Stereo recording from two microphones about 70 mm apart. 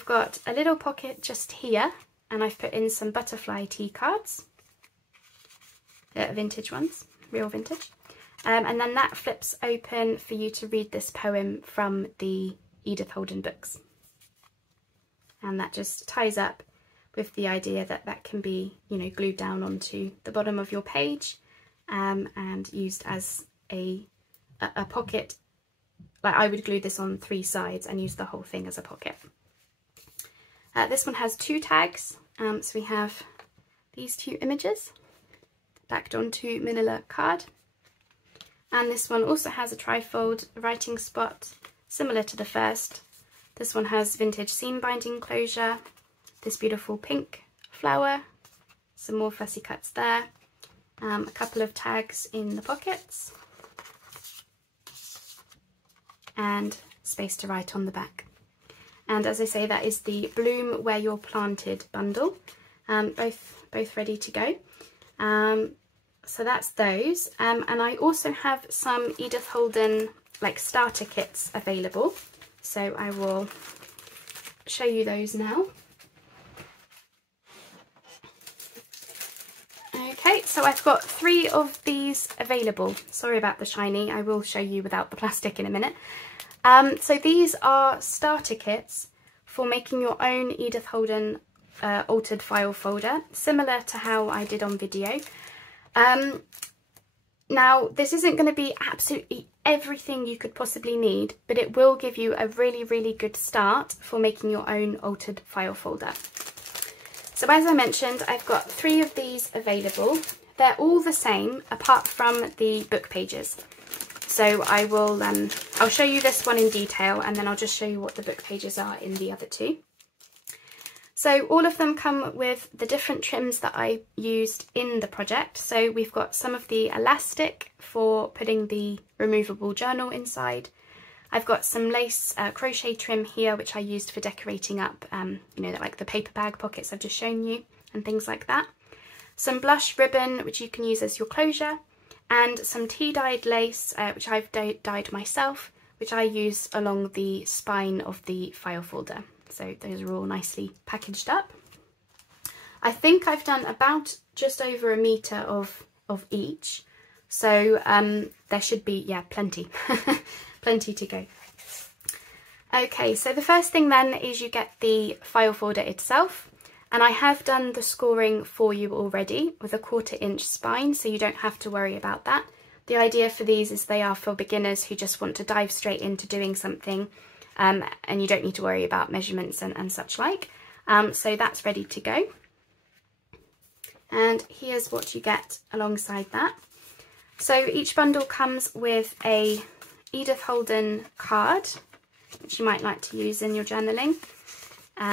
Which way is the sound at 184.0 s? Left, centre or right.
Left.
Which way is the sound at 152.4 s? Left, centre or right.
Left.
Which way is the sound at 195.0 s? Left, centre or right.
Left.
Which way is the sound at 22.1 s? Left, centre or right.
Left.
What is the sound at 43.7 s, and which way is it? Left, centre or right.
Speech, left.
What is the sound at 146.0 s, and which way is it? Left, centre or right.
A woman's voice, left.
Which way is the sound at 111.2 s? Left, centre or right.
Left.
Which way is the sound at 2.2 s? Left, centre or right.
Left.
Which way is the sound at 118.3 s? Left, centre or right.
Left.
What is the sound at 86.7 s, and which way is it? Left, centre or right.
A woman's voice, left.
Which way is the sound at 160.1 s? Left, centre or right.
Left.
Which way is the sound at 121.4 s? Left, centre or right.
Left.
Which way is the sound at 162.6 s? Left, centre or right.
Left.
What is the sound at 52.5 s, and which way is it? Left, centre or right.
Speech, left.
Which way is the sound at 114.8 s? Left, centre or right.
Left.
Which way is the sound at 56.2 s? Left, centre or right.
Centre.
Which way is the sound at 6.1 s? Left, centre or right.
Left.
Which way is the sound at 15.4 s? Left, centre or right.
Left.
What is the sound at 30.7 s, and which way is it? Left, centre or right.
Speech, left.